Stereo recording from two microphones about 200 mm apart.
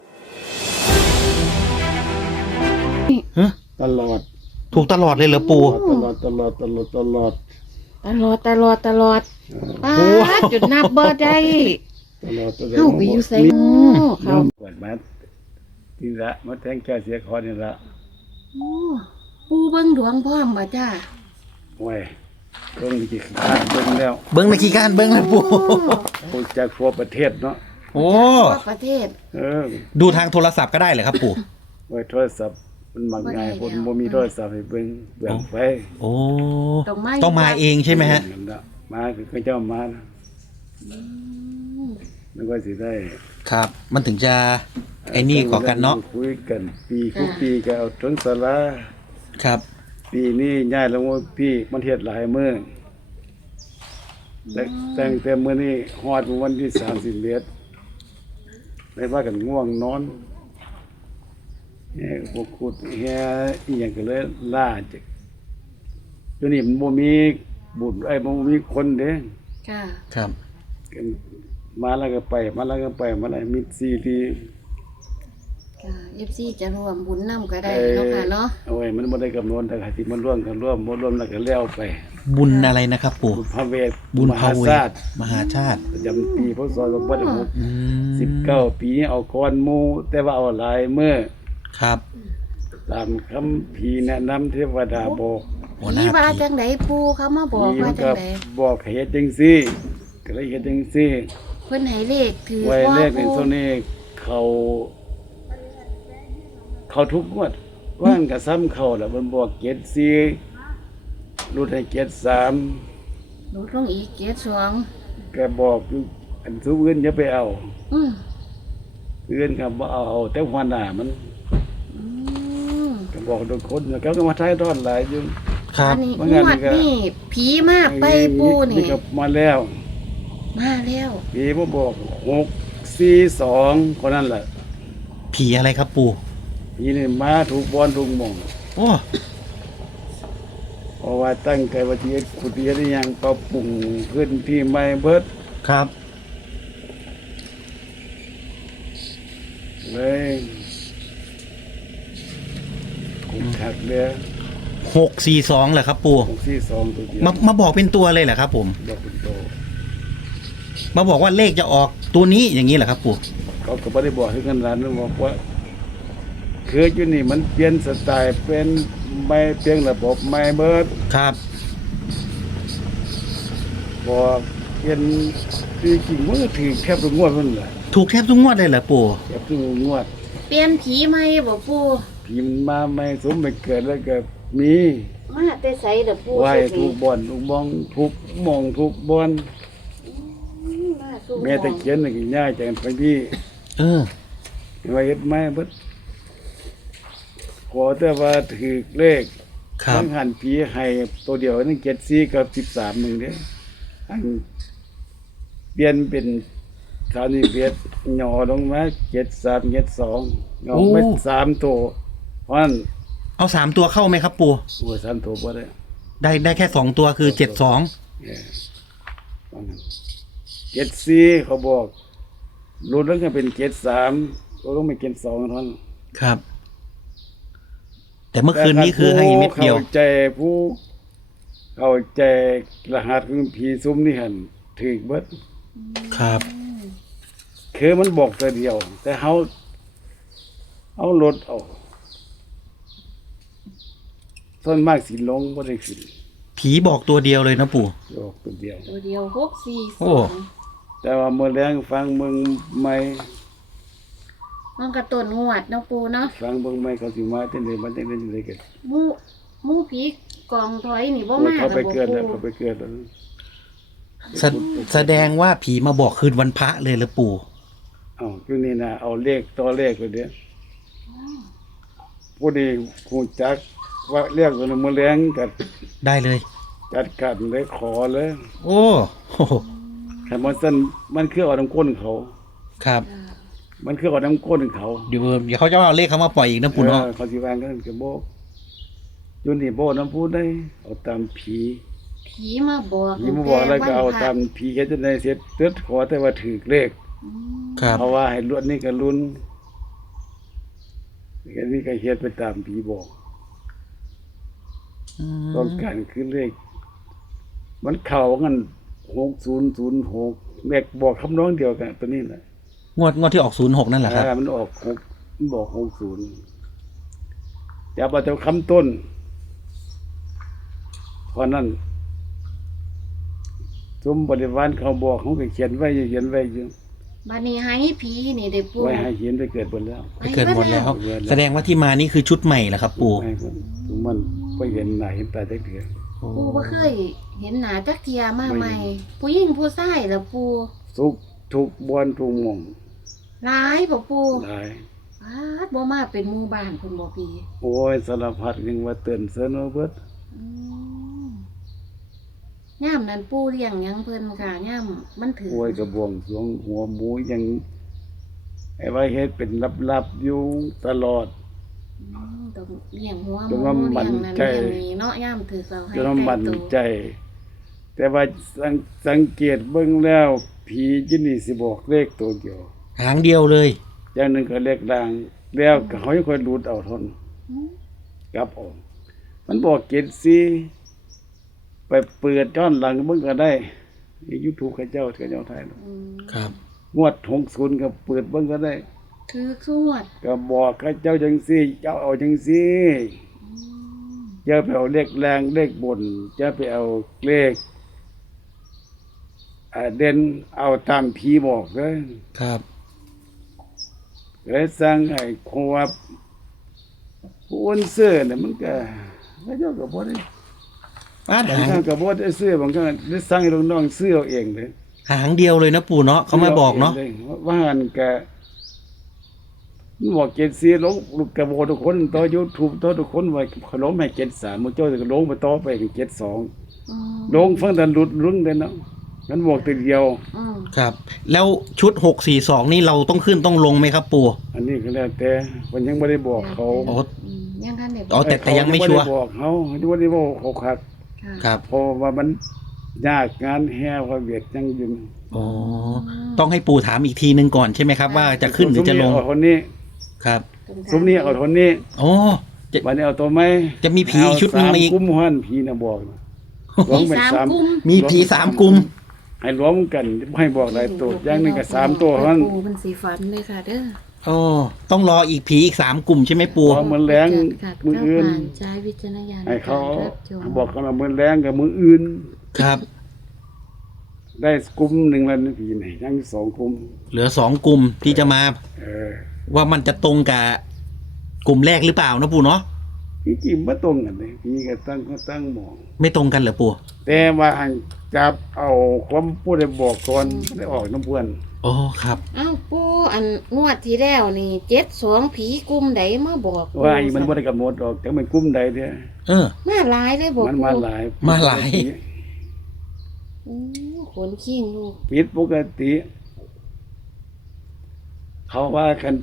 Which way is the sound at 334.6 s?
Centre (ahead or behind).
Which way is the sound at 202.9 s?
50° right (ahead or behind).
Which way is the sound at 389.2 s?
65° right (ahead or behind).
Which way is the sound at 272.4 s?
Centre (ahead or behind).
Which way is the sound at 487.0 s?
Centre (ahead or behind).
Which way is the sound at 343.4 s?
60° right (ahead or behind).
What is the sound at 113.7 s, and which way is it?
A woman's voice, 55° right (ahead or behind).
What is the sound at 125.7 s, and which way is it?
Speech, 25° left (ahead or behind).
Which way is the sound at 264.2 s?
20° left (ahead or behind).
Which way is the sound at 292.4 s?
65° right (ahead or behind).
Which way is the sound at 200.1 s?
Centre (ahead or behind).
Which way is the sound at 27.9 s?
30° left (ahead or behind).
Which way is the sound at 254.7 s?
60° right (ahead or behind).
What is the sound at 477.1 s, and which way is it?
Speech, 35° left (ahead or behind).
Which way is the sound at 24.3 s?
10° left (ahead or behind).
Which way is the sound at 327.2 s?
60° right (ahead or behind).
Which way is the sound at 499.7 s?
50° right (ahead or behind).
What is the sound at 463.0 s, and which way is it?
A woman's voice, 55° right (ahead or behind).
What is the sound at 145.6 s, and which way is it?
Speech, 25° left (ahead or behind).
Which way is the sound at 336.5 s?
65° right (ahead or behind).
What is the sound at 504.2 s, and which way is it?
Speech, 50° right (ahead or behind).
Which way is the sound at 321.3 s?
Centre (ahead or behind).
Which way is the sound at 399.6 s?
Centre (ahead or behind).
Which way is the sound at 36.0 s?
35° left (ahead or behind).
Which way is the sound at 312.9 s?
30° left (ahead or behind).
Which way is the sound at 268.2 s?
Centre (ahead or behind).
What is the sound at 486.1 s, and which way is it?
Speech, 35° left (ahead or behind).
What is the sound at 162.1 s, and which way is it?
Speech, 40° left (ahead or behind).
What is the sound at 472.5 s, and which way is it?
Speech, 35° left (ahead or behind).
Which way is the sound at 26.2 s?
20° left (ahead or behind).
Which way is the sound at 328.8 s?
Centre (ahead or behind).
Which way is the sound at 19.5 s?
55° right (ahead or behind).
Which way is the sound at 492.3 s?
55° right (ahead or behind).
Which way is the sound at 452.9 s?
Centre (ahead or behind).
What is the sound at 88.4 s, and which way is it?
Speech, centre (ahead or behind).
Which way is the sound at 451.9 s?
30° left (ahead or behind).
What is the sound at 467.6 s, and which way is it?
A woman's voice, 50° right (ahead or behind).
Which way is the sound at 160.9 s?
40° left (ahead or behind).